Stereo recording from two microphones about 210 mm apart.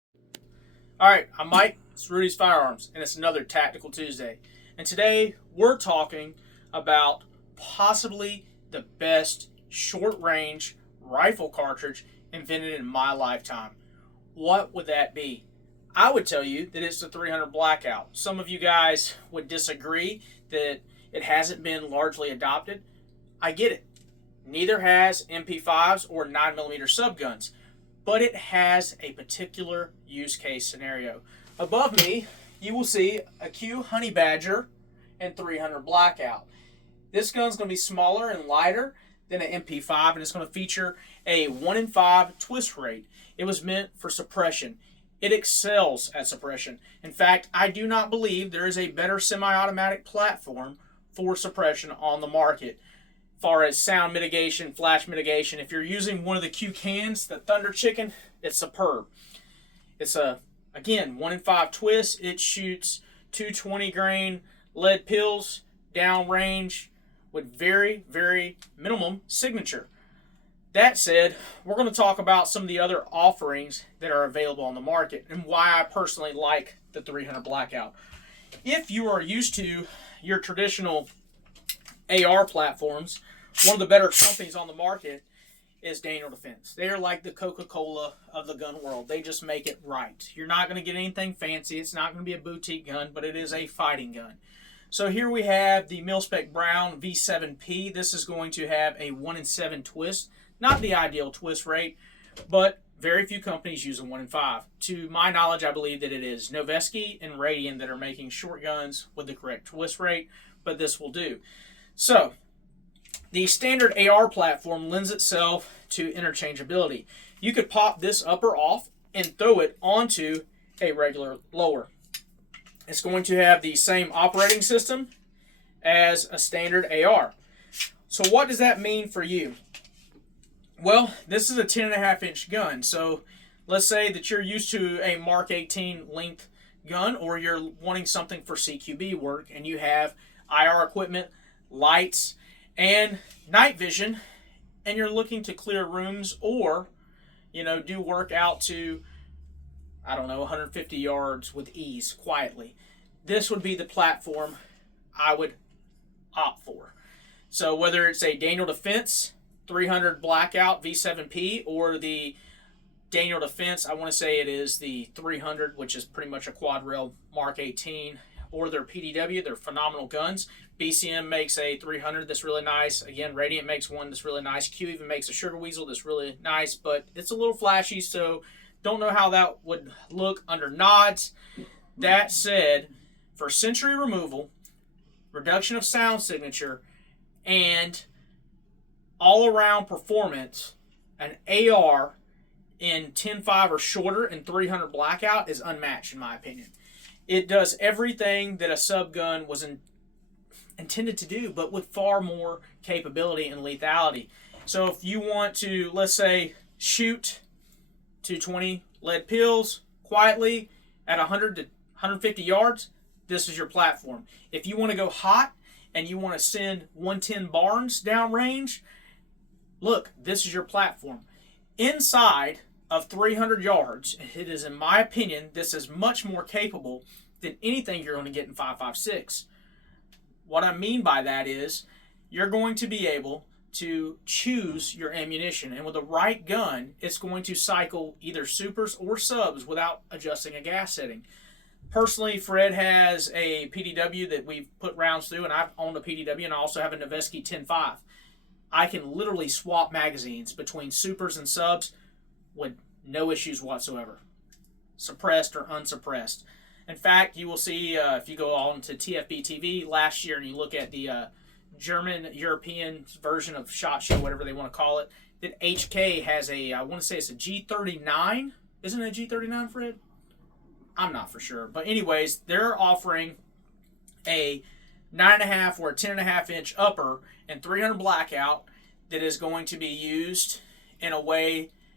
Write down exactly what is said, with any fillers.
All right, I'm Mike. It's Rudy's Firearms, and it's another Tactical Tuesday. And today we're talking about possibly the best short-range rifle cartridge invented in my lifetime. What would that be? I would tell you that it's the three hundred Blackout. Some of you guys would disagree that it hasn't been largely adopted. I get it. Neither has M P fives or nine millimeter subguns, but it has a particular use case scenario. Above me, you will see a Q Honey Badger and three hundred Blackout. This gun's going to be smaller and lighter than an M P five, and it's going to feature a one in five twist rate. It was meant for suppression. It excels at suppression. In fact, I do not believe there is a better semi-automatic platform for suppression on the market. As far as sound mitigation, flash mitigation, if you're using one of the Q cans, the Thunder Chicken, it's superb. It's a, again, one in five twist. It shoots two twenty grain lead pills downrange with very, very minimum signature. That said, we're going to talk about some of the other offerings that are available on the market and why I personally like the three hundred Blackout. If you are used to your traditional A R platforms, one of the better companies on the market is Daniel Defense. They are like the Coca-Cola of the gun world. They just make it right. You're not going to get anything fancy. It's not going to be a boutique gun, but it is a fighting gun. So here we have the Mil-Spec Brown V seven P. This is going to have a one in seven twist. Not the ideal twist rate, but very few companies use a one in five. To my knowledge, I believe that it is Noveske and Radian that are making short guns with the correct twist rate, but this will do. So, the standard A R platform lends itself to interchangeability. You could pop this upper off and throw it onto a regular lower. It's going to have the same operating system as a standard A R. So what does that mean for you? Well, this is a ten and a half inch gun. So let's say that you're used to a Mark eighteen length gun, or you're wanting something for C Q B work and you have I R equipment, lights, and night vision, and you're looking to clear rooms or, you know, do work out to, I don't know, one hundred fifty yards with ease, quietly. This would be the platform I would opt for. So whether it's a Daniel Defense three hundred Blackout V seven P or the Daniel Defense, I want to say it is the three hundred, which is pretty much a quad rail Mark eighteen, or their P D W, they're phenomenal guns. B C M makes a three hundred that's really nice. Again, Radiant makes one that's really nice. Q even makes a Sugar Weasel that's really nice, but it's a little flashy, so don't know how that would look under nods. That said, for century removal, reduction of sound signature, and all-around performance, an A R in ten five or shorter and three hundred Blackout is unmatched in my opinion. It does everything that a subgun was in, intended to do, but with far more capability and lethality. So if you want to, let's say, shoot two twenty lead pills quietly at one hundred to one hundred fifty yards, this is your platform. If you want to go hot and you want to send one ten Barnes downrange, look, this is your platform. Inside of three hundred yards, it is, in my opinion, this is much more capable than anything you're going to get in five five six. What I mean by that is you're going to be able to choose your ammunition, and with the right gun, it's going to cycle either supers or subs without adjusting a gas setting. Personally, Fred has a P D W that we've put rounds through, and I've owned a P D W, and I also have a Noveske ten five. I can literally swap magazines between supers and subs with no issues whatsoever, suppressed or unsuppressed. In fact, you will see uh, if you go on to T F B T V last year and you look at the uh, German European version of SHOT Show, whatever they want to call it, that H K has a, I want to say it's a G thirty-nine. Isn't it a G thirty-nine, Fred? I'm not for sure. But anyways, they're offering a nine and a half or a ten and a half inch upper and three hundred Blackout that is going to be used in a way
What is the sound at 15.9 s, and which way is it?
Speech, 10° left (ahead or behind).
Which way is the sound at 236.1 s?
5° left (ahead or behind).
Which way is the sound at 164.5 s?
5° left (ahead or behind).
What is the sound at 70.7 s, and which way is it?
Speech, 5° left (ahead or behind).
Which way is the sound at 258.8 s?
5° left (ahead or behind).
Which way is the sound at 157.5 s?
5° left (ahead or behind).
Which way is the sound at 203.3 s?
10° left (ahead or behind).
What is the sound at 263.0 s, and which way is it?
Speech, 10° left (ahead or behind).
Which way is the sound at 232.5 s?
5° left (ahead or behind).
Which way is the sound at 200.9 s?
5° left (ahead or behind).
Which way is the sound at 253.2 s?
10° left (ahead or behind).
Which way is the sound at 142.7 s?
5° left (ahead or behind).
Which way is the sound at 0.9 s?
5° left (ahead or behind).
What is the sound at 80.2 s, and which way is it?
Speech, 5° left (ahead or behind).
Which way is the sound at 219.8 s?
10° left (ahead or behind).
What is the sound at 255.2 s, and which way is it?
Speech, 5° left (ahead or behind).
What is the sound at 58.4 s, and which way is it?
Speech, 10° left (ahead or behind).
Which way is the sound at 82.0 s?
5° left (ahead or behind).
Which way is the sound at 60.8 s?
5° left (ahead or behind).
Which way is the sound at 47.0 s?
5° left (ahead or behind).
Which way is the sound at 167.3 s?
5° left (ahead or behind).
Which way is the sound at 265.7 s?
10° left (ahead or behind).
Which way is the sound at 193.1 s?
5° left (ahead or behind).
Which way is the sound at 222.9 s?
5° left (ahead or behind).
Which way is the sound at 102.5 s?
10° left (ahead or behind).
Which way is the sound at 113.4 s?
5° left (ahead or behind).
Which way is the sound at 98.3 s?
5° left (ahead or behind).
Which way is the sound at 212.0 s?
10° left (ahead or behind).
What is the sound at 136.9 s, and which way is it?
Speech, 5° left (ahead or behind).